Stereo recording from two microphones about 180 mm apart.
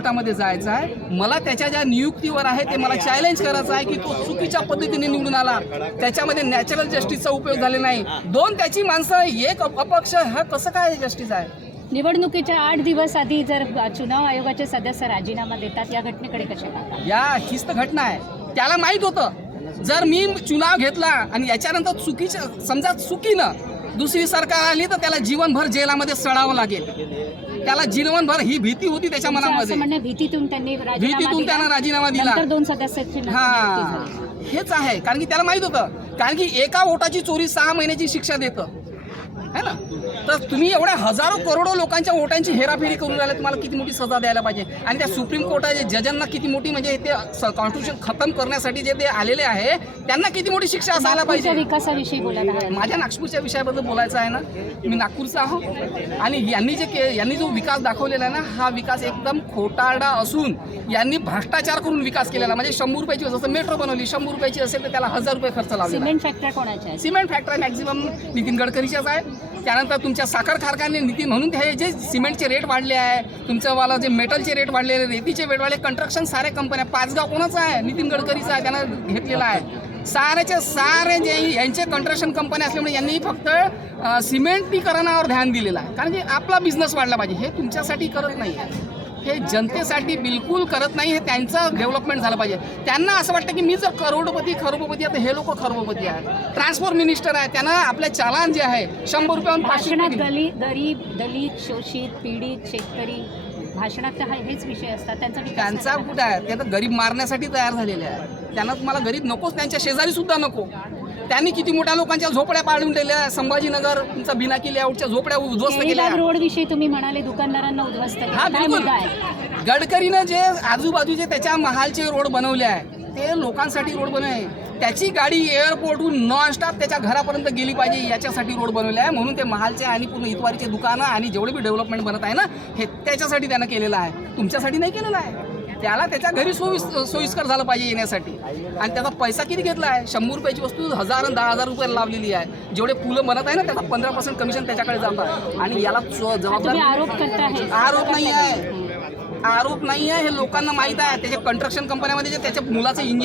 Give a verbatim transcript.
मध्ये जायचं आहे, मला त्याच्या ज्या नियुक्तीवर आहे ते मला चॅलेंज करायचं आहे की तो चुकीच्या पद्धतीने निवडून आला, त्याच्यामध्ये नॅचरल जस्टिसचा उपयोग झाले नाही, दोन त्याची माणसं एक अपक्ष, हा कसं काय जस्टिस आहे? निवडणुकीच्या आठ दिवस आधी जर चुनाव आयोगाचे सदस्य राजीनामा देतात, या घटनेकडे कशा पाहता? या हीच तर घटना आहे, त्याला माहीत होतं जर मी चुनाव घेतला आणि याच्यानंतर चुकीच्या समजा चुकीनं दुसरी सरकार आली तर त्याला जीवनभर जेलामध्ये सडावं लागेल, त्याला जीवनभर ही भीती होती त्याच्या मनामध्ये, भीतीतून त्यांनी भीतीतून त्यानं राजीनामा दिला, दोन सदस्य हा हेच आहे, कारण की त्याला माहित होतं, कारण की एका वोटाची चोरी सहा महिन्याची शिक्षा देतं है ना, तर तुम्ही एवढ्या हजारो करोडो लोकांच्या वोटांची हेराफेरी करून राहिले, तुम्हाला किती मोठी सजा द्यायला पाहिजे, आणि त्या सुप्रीम कोर्टाचे जजांना किती मोठी म्हणजे ते कॉन्स्टिट्यूशन खतम करण्यासाठी जे ते आलेले आहे त्यांना किती मोठी शिक्षा असायला पाहिजे. विकासाविषयी बोलायला आहे, माझ्या नागपूरच्या विषयाबद्दल बोलायचं आहे ना, मी नागपूरचा आहो आणि यांनी जे यांनी जो विकास दाखवलेला आहे ना, हा विकास एकदम खोटारडा असून यांनी भ्रष्टाचार करून विकास केलेला, म्हणजे शंभर रुपयाची जसं मेट्रो बनवली शंभर रुपयाची असेल तर त्याला हजार रुपये खर्च लावला. सिमेंट फॅक्टरी कोणाच्या आहे? सिमेंट फॅक्टरी मॅक्झिमम नितीन गडकरीच्याच आहे. त्यानंतर तुमच्या साखर कारखाने निती म्हणून हे जे सिमेंटचे रेट वाढले आहे, तुमच्यावाला जे मेटलचे रेट वाढले, रेतीचे रेट वाढले, कंस्ट्रक्शन सारे कंपन्या, पाचगाव कोणाचं आहे? नितीन गडकरीचा आहे, त्यानं घेतलेला आहे. सारेचे सारे जे यांचे कंस्ट्रक्शन कंपन्या असल्यामुळे यांनी फक्त सिमेंटीकरणावर ध्यान दिलेलं आहे, कारण की आपला बिझनेस वाढला पाहिजे. हे तुमच्यासाठी करत नाही, हे जनतेसाठी बिलकुल करत नाही, हे त्यांचं डेव्हलपमेंट झालं पाहिजे. त्यांना असं वाटतं की मी जर करोडपती खरोडपती आहे तर हे लोक खरोडपती आहेत. ट्रान्सपोर्ट मिनिस्टर आहे, त्यांना आपले चालान जे आहे शंभर रुपयाहून पाचशे दलित गरीब दलित शोषित पीडित शेतकरी भाषणात तर हेच विषय असतात. त्यांचा त्यांचा कुठं आहे? ते तर गरीब मारण्यासाठी तयार झालेले आहे. त्यांना तुम्हाला गरीब नकोच, त्यांच्या शेजारी सुद्धा नको. त्यांनी किती मोठ्या लोकांच्या झोपड्या पाडून दिल्या, संभाजीनगर तुमचा बिनाकी लेआउटच्या झोपड्या उद्ध्वस्त केल्या. रोड विषयी तुम्ही म्हणाले दुकानदारांना उद्ध्वस्त केलं, हा बिलकुल आहे. गडकरीनं जे आजूबाजूचे त्याच्या महालचे रोड बनवले आहे ते लोकांसाठी रोड बनवले, त्याची गाडी एअरपोर्टहून नॉनस्टॉप त्याच्या घरापर्यंत गेली पाहिजे याच्यासाठी रोड बनवले आहे. म्हणून ते महालचे आणि पूर्ण इतवारीचे दुकानं आणि जेवढे बी डेव्हलपमेंट बनत आहे ना हे त्याच्यासाठी त्यानं केलेलं आहे, तुमच्यासाठी नाही केलेलं आहे. त्याला त्याच्या घरी सोयी सोयीस्कर झालं पाहिजे येण्यासाठी, आणि त्याचा पैसा किती घेतला आहे? शंभर रुपयाची वस्तू हजार दहा हजार रुपये लावलेली आहे. जेवढे फुलं बनत आहे ना त्याचा पंधरा पर्सेंट कमिशन त्याच्याकडे जातं, आणि याला जबाबदार आरोप नाही आहे, आरोप नाही आहे, हे लोकांना माहीत आहे. त्याच्या कंस्ट्रक्शन कंपन्यामध्ये जे त्याच्या मुलाचं इंजिनियर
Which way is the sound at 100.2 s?
45° right (ahead or behind).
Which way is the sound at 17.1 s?
5° left (ahead or behind).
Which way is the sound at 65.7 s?
Centre (ahead or behind).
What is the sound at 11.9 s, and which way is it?
A woman's voice, 35° right (ahead or behind).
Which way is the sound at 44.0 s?
10° left (ahead or behind).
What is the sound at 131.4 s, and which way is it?
A man's voice, 5° left (ahead or behind).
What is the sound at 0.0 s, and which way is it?
A woman's voice, 5° left (ahead or behind).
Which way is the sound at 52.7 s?
10° left (ahead or behind).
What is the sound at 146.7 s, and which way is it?
Speech, 35° right (ahead or behind).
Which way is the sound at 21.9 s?
Centre (ahead or behind).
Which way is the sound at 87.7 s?
Centre (ahead or behind).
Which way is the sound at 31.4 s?
5° left (ahead or behind).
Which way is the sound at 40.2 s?
5° left (ahead or behind).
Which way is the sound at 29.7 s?
35° right (ahead or behind).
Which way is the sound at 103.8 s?
40° right (ahead or behind).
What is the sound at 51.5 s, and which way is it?
Speech, 30° right (ahead or behind).